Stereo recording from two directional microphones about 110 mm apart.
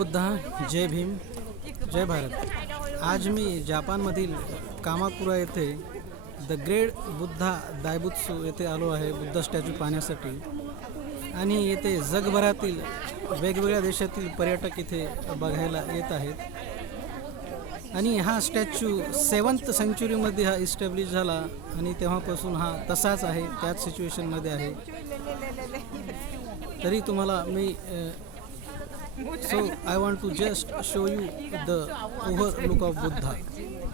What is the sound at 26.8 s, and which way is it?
Speech, 30° right (ahead or behind).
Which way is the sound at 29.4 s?
40° right (ahead or behind).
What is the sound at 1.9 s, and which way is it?
Speech, 30° right (ahead or behind).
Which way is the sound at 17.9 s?
30° right (ahead or behind).